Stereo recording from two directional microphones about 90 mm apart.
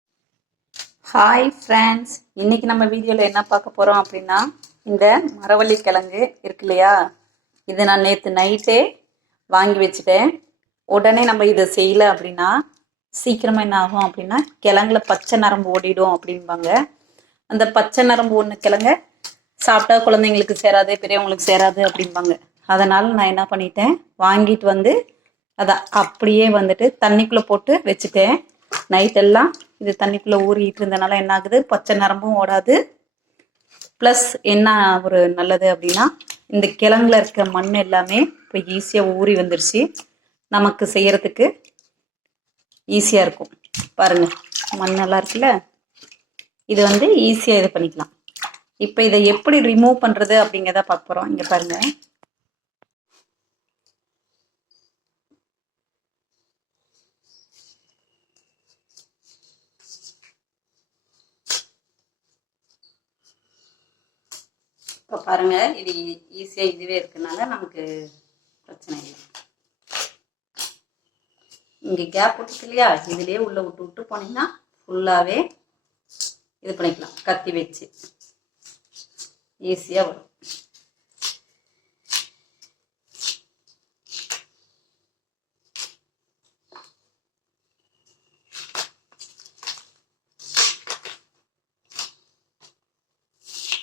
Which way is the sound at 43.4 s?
20° right (ahead or behind).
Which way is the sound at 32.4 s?
30° right (ahead or behind).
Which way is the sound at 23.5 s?
25° right (ahead or behind).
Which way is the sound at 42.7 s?
30° right (ahead or behind).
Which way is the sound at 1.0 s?
30° right (ahead or behind).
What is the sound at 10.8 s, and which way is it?
Speech, 25° right (ahead or behind).